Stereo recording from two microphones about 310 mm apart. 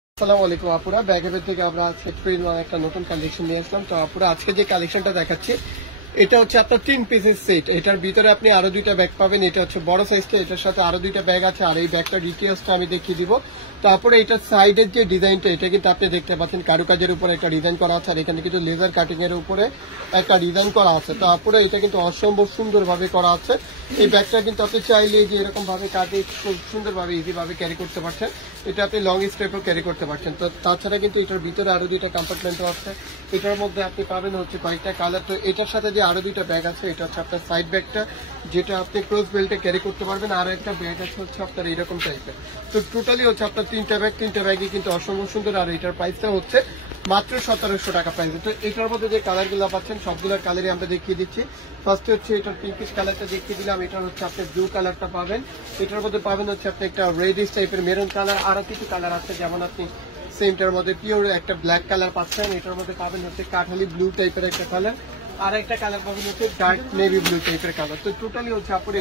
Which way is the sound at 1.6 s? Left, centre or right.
Centre.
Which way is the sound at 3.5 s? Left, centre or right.
Right.